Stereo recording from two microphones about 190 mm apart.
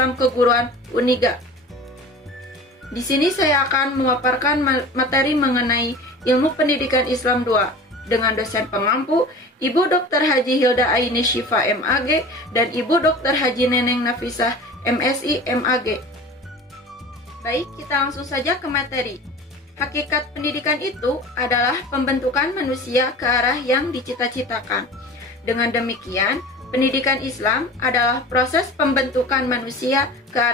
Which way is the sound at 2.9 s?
15° left (ahead or behind).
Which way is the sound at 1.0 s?
15° left (ahead or behind).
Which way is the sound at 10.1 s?
20° left (ahead or behind).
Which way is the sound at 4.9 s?
15° left (ahead or behind).